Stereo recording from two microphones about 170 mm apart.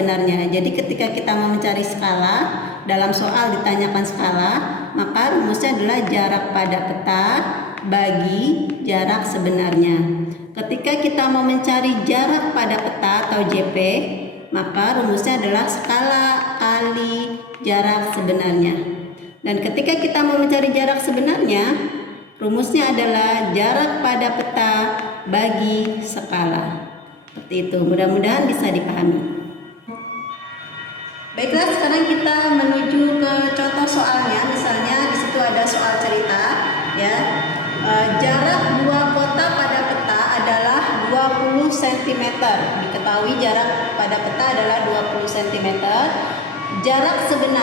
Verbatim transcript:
sebenarnya. Jadi ketika kita mau mencari skala, dalam soal ditanyakan skala, maka rumusnya adalah jarak pada peta bagi jarak sebenarnya. Ketika kita mau mencari jarak pada peta atau J P, maka rumusnya adalah skala kali jarak sebenarnya. Dan ketika kita mau mencari jarak sebenarnya, rumusnya adalah jarak pada peta bagi skala. Seperti itu, mudah-mudahan bisa dipahami. Baiklah, sekarang kita menuju ke contoh soalnya. Misalnya di situ ada soal cerita, ya. E, jarak dua kota pada peta adalah dua puluh sentimeter. Diketahui jarak pada peta adalah dua puluh sentimeter. Jarak sebenarnya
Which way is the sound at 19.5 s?
85° left.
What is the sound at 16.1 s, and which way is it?
Music, 90° left.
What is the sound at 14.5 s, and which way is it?
A woman's voice, 90° left.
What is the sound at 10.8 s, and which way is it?
A woman's voice, 85° left.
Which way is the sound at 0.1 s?
80° left.